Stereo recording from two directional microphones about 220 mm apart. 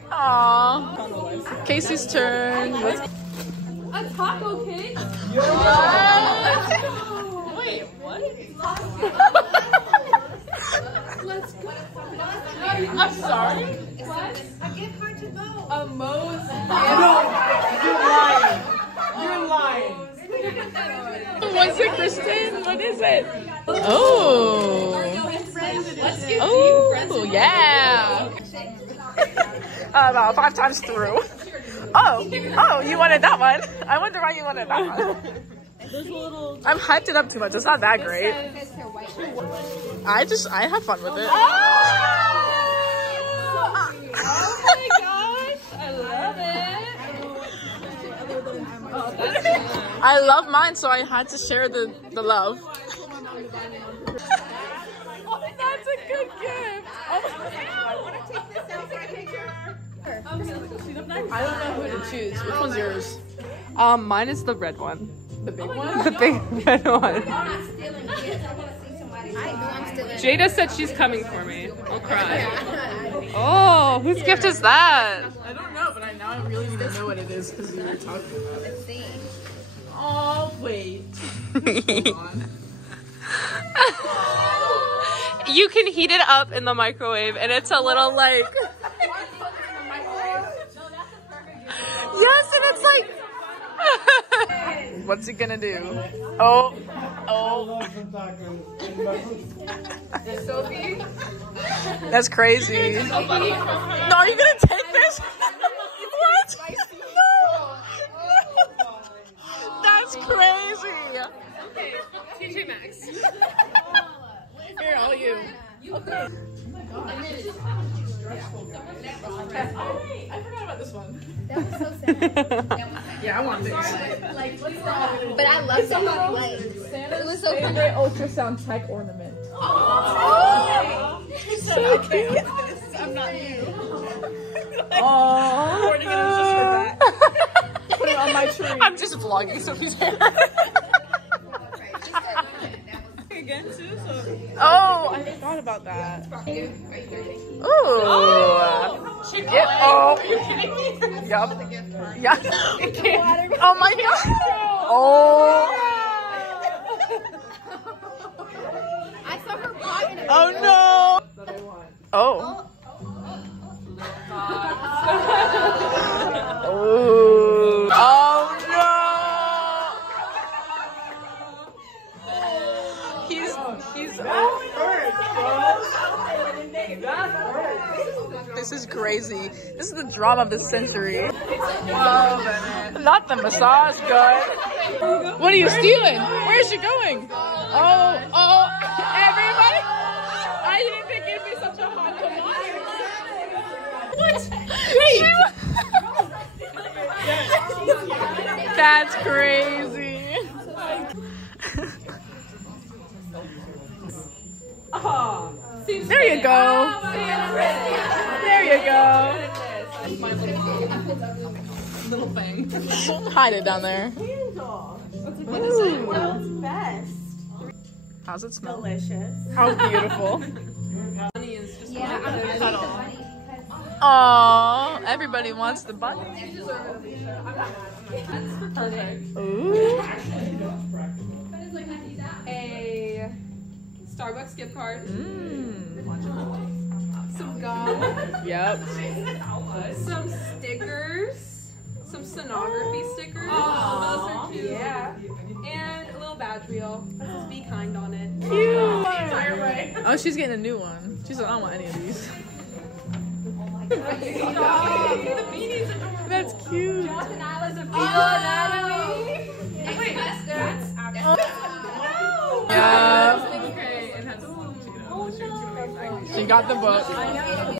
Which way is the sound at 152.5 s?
25° left (ahead or behind).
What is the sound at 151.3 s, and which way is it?
Speech, 10° left (ahead or behind).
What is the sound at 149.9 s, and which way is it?
Speech, 10° left (ahead or behind).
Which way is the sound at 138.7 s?
10° left (ahead or behind).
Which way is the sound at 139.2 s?
20° left (ahead or behind).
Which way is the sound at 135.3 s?
5° right (ahead or behind).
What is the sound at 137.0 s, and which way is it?
Snicker, 15° left (ahead or behind).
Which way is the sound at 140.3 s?
10° left (ahead or behind).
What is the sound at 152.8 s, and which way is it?
A woman's voice, 40° left (ahead or behind).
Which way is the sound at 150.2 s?
25° left (ahead or behind).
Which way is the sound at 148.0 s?
25° left (ahead or behind).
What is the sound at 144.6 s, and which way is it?
Music, 10° left (ahead or behind).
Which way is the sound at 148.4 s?
10° left (ahead or behind).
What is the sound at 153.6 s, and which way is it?
Speech, 15° left (ahead or behind).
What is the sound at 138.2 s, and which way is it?
Chuckle, 5° right (ahead or behind).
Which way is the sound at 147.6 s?
10° left (ahead or behind).